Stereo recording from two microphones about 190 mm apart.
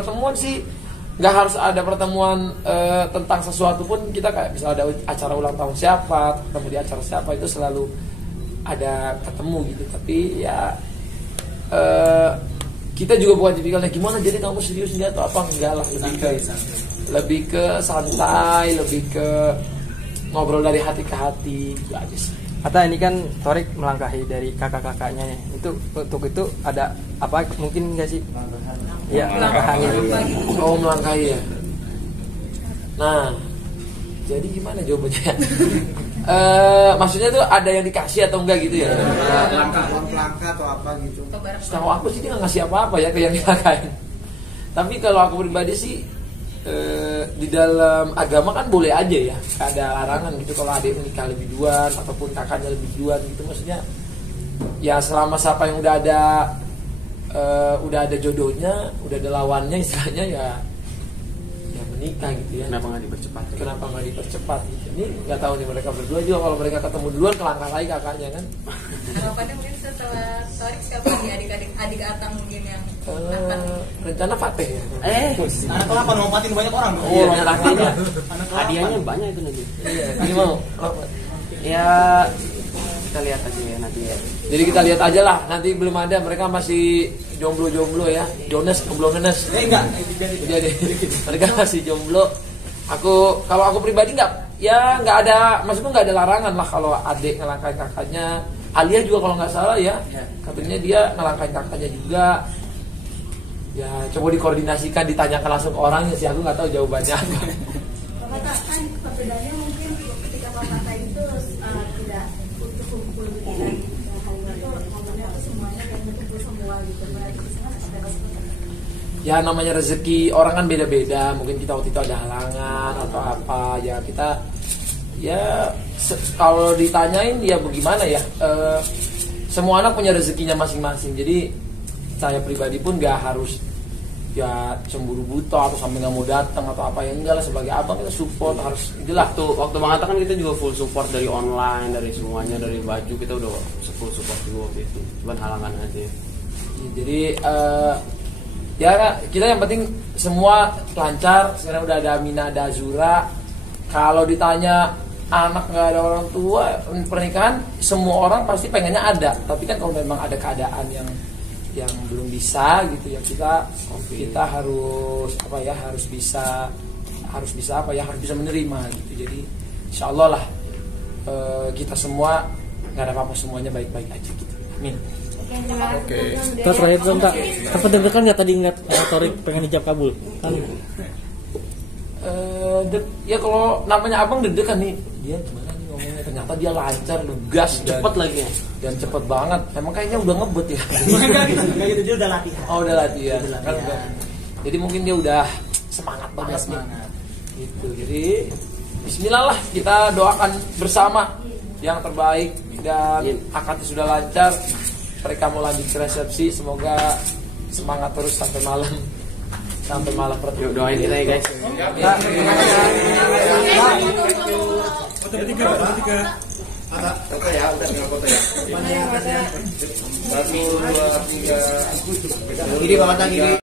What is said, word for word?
Pertemuan sih nggak harus ada pertemuan e, tentang sesuatu pun. Kita kayak bisa ada acara ulang tahun siapa, ketemu di acara siapa, itu selalu ada ketemu gitu. Tapi ya e, kita juga bukan tipikalnya gimana jadi kamu serius nggak atau apa, enggak lah, lebih ke lebih ke santai, lebih ke ngobrol dari hati ke hati gitu aja sih. Kata ini kan Thorik melangkahi dari kakak-kakaknya nih. Itu untuk itu ada apa mungkin nggak sih? Ya, melangkahi. Oh, melangkahi ya. Nah, jadi gimana jawabannya? uh, maksudnya tuh ada yang dikasih atau enggak gitu ya? Langkah, langkah atau apa gitu? Setahu aku sih dia nggak ngasih apa-apa ya ke yang dilangkahin. Tapi kalau aku pribadi sih uh, di dalam agama kan boleh aja ya, ada larangan gitu kalau adik menikah lebih duluan ataupun kakaknya lebih duluan gitu. Maksudnya ya selama siapa yang udah ada Uh, udah ada jodohnya, udah ada lawannya istilahnya ya, ya menikah gitu ya. Kenapa nggak dipercepat? Kenapa nggak dipercepat? Gitu. Ini nggak tahu nih mereka berdua juga kalau mereka ketemu duluan kelangkah lagi kakaknya kan. Harapannya mungkin setelah Thorik siapa lagi adik-adik adik Atang mungkin yang uh, rencana Fatih ya. Eh, anak kenapa nomatin banyak orang? Oh, iya, nantinya hadiahnya banyak itu nanti. Iya, ini mau. Ya kita lihat aja ya nanti ya. Jadi kita lihat aja lah, nanti belum ada, mereka masih jomblo-jomblo ya. Jones, jomblo ngenes. Eh enggak, jadi mereka masih jomblo. Aku kalau aku pribadi enggak, ya enggak ada, maksudnya enggak ada larangan lah kalau adik ngelangkahin kakaknya. Alia juga kalau nggak salah ya, katanya dia ngelangkahin kakaknya juga. Ya coba dikoordinasikan, ditanyakan langsung ke orangnya sih, aku nggak tahu jawabannya apa. Kalau kan perbedaannya mungkin ketika kakak itu uh, tidak untuk kumpul gitu kan. Ya namanya rezeki orang kan beda-beda, mungkin kita waktu itu ada halangan atau apa ya, kita ya kalau ditanyain ya bagaimana ya, e, semua anak punya rezekinya masing-masing. Jadi saya pribadi pun gak harus ya cemburu buta atau sampai nggak mau datang atau apa ya, enggak lah, sebagai abang kita support harus itulah. Tuh waktu mengatakan kita juga full support dari online, dari semuanya, dari baju kita udah full support juga waktu itu, cuman halangan aja. Ya, jadi uh, ya kita yang penting semua lancar. Sekarang udah ada Amina, ada Azura. Kalau ditanya anak nggak ada orang tua, pernikahan semua orang pasti pengennya ada, tapi kan kalau memang ada keadaan yang yang belum bisa gitu ya, kita okay. kita harus apa ya harus bisa harus bisa apa ya harus bisa menerima gitu. Jadi insya Allah lah e, kita semua nggak ada apa-apa, semuanya baik-baik aja gitu. Amin. Oke. Okay. Terus terakhir dong Kak, apa deg-degan nggak tadi ngeliat uh, Thorik pengen hijab kabul kan? Uh, ya kalau namanya abang deg-degan nih, dia gimana nih ngomongnya, ternyata dia lancar, lugas, cepet lagi ya, dan cepet banget. Emang kayaknya udah ngebut ya. Enggak gitu, enggak gitu, dia udah latihan. Oh udah latihan. Udah latihan. Kan, jadi mungkin dia udah semangat banget semangat. Nih. Gitu. Jadi bismillah lah, kita doakan bersama yang terbaik dan akadnya sudah lancar. Mereka mau lanjut ke resepsi, semoga semangat terus sampai malam. Sampai malam pertemuan. Doain kita ya guys. Ya, foto bertiga, foto bertiga. Ada, foto ya, udah tinggal foto ya. Mana yang ada? Satu, dua, tiga. Ini bawa tangan ini.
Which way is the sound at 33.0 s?
5° right (ahead or behind).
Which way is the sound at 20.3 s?
Centre (ahead or behind).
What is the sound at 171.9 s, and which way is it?
Speech, centre (ahead or behind).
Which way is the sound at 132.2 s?
5° right (ahead or behind).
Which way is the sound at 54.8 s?
Centre (ahead or behind).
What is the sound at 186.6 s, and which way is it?
A man's voice, centre (ahead or behind).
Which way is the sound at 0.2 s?
Centre (ahead or behind).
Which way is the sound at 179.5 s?
40° left (ahead or behind).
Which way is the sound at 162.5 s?
Centre (ahead or behind).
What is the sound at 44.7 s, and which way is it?
Speech, centre (ahead or behind).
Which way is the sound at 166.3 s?
Centre (ahead or behind).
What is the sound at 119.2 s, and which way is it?
Speech, centre (ahead or behind).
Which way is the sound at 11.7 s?
Centre (ahead or behind).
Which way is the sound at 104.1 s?
Centre (ahead or behind).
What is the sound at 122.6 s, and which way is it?
Speech, 5° right (ahead or behind).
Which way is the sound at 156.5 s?
Centre (ahead or behind).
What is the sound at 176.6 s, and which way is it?
Speech, 35° left (ahead or behind).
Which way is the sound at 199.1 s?
Centre (ahead or behind).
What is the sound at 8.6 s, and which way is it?
Speech, centre (ahead or behind).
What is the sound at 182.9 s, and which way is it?
A man's voice, centre (ahead or behind).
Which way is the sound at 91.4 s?
Centre (ahead or behind).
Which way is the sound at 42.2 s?
Centre (ahead or behind).